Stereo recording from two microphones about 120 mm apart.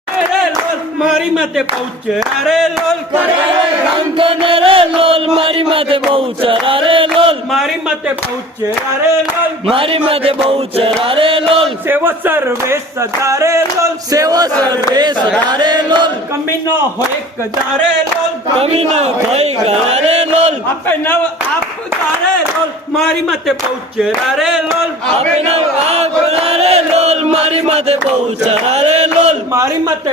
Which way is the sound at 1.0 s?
5° right (ahead or behind).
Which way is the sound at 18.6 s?
65° right (ahead or behind).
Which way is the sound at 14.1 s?
30° right (ahead or behind).